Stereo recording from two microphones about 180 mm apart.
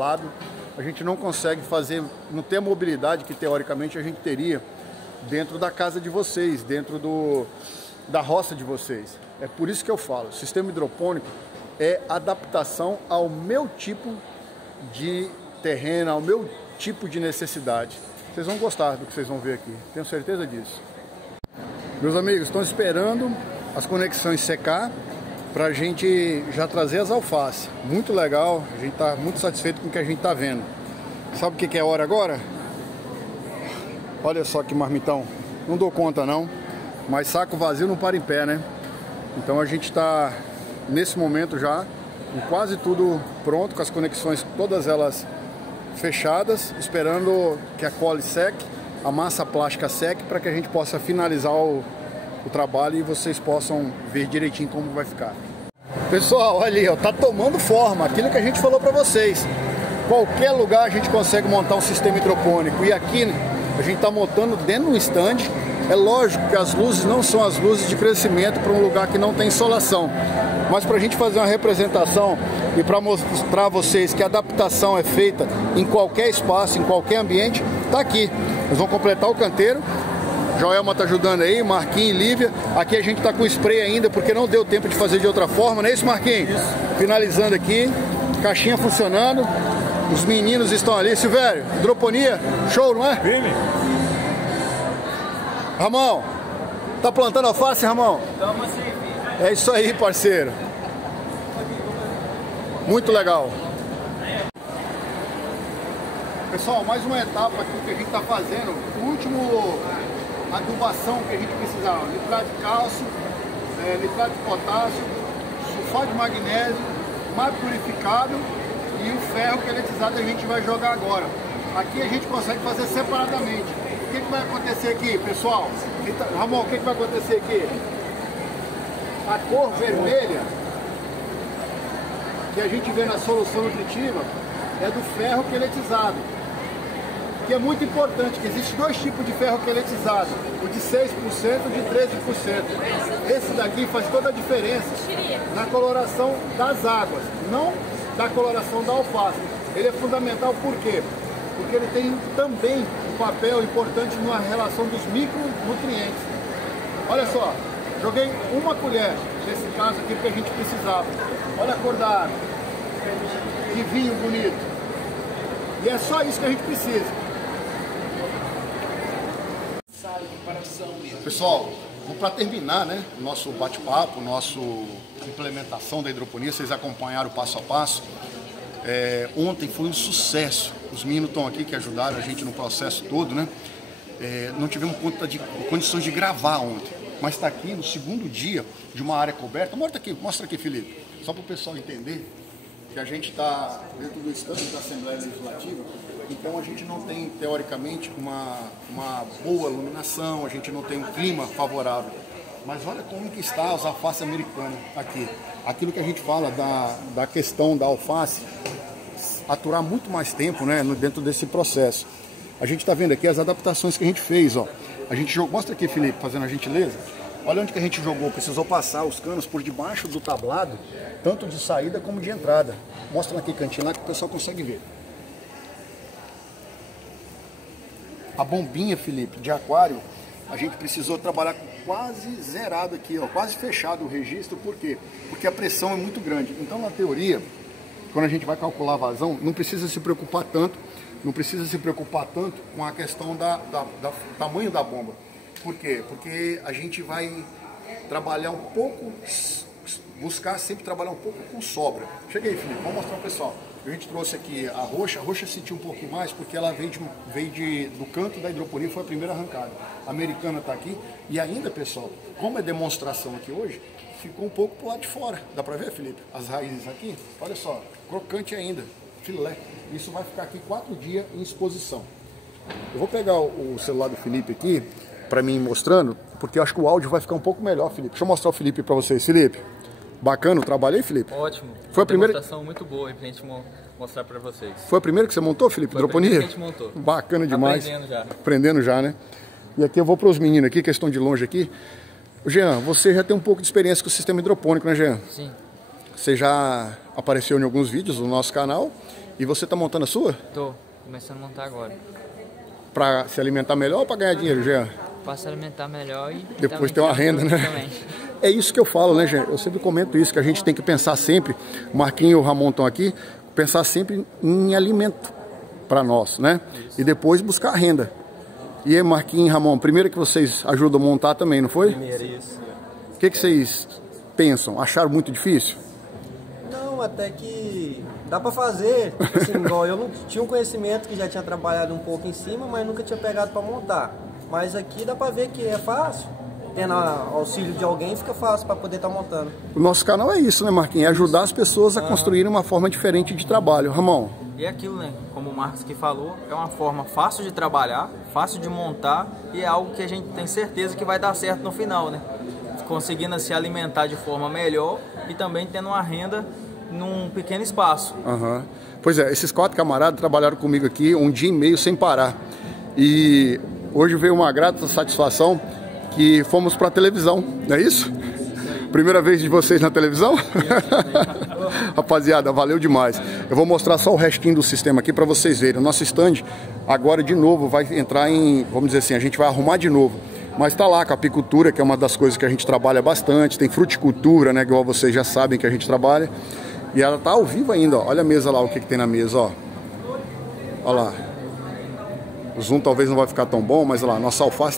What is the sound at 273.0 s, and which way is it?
Speech, 25° left (ahead or behind).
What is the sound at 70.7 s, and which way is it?
A man's voice, centre (ahead or behind).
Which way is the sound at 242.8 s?
5° right (ahead or behind).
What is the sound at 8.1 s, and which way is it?
Speech, 5° left (ahead or behind).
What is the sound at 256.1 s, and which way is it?
Speech, 5° right (ahead or behind).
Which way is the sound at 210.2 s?
5° left (ahead or behind).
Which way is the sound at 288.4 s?
Centre (ahead or behind).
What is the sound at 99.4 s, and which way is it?
Speech, 5° left (ahead or behind).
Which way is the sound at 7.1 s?
10° right (ahead or behind).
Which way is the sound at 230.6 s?
15° right (ahead or behind).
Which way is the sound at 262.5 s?
10° left (ahead or behind).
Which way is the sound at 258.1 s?
Centre (ahead or behind).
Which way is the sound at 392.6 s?
Centre (ahead or behind).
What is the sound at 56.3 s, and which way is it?
Speech, 5° right (ahead or behind).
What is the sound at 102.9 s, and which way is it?
Speech, centre (ahead or behind).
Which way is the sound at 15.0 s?
Centre (ahead or behind).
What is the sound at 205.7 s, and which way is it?
Speech, 20° left (ahead or behind).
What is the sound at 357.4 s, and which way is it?
Speech, centre (ahead or behind).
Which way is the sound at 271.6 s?
35° left (ahead or behind).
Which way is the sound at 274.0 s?
10° left (ahead or behind).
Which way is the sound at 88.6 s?
10° right (ahead or behind).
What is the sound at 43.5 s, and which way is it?
Speech, centre (ahead or behind).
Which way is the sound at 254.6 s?
5° right (ahead or behind).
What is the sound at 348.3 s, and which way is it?
Speech, centre (ahead or behind).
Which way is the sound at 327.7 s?
15° right (ahead or behind).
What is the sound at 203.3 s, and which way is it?
A man's voice, centre (ahead or behind).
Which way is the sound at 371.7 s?
5° right (ahead or behind).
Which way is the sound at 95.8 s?
Centre (ahead or behind).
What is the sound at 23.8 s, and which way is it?
Speech, 10° left (ahead or behind).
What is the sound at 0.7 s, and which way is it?
Speech, 10° right (ahead or behind).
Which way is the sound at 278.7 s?
10° right (ahead or behind).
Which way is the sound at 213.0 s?
25° left (ahead or behind).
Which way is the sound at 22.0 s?
10° left (ahead or behind).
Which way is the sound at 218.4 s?
15° left (ahead or behind).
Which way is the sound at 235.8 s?
15° right (ahead or behind).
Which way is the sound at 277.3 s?
Centre (ahead or behind).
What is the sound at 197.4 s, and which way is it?
A man's voice, 5° left (ahead or behind).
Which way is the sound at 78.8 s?
Centre (ahead or behind).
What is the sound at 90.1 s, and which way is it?
A man's voice, 5° left (ahead or behind).